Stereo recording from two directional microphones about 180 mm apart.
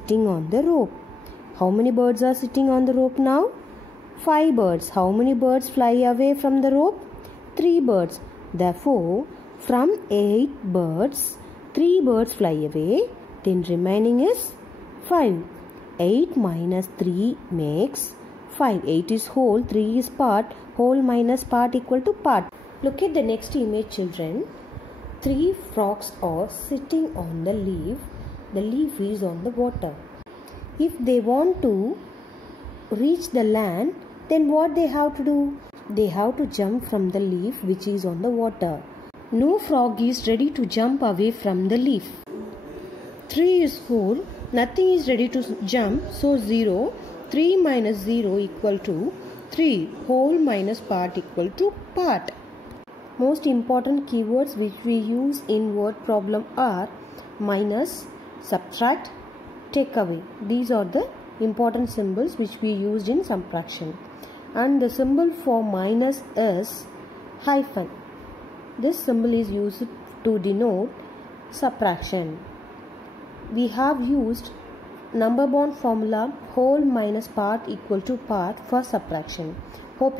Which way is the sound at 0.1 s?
10° left (ahead or behind).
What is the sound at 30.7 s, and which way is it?
A woman's voice, 20° left (ahead or behind).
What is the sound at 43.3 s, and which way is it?
A woman's voice, 25° left (ahead or behind).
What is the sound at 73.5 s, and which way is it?
A woman's voice, 20° left (ahead or behind).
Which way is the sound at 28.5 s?
25° left (ahead or behind).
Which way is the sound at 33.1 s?
20° left (ahead or behind).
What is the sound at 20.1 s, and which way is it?
A woman's voice, 10° left (ahead or behind).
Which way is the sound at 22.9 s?
25° left (ahead or behind).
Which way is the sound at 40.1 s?
20° left (ahead or behind).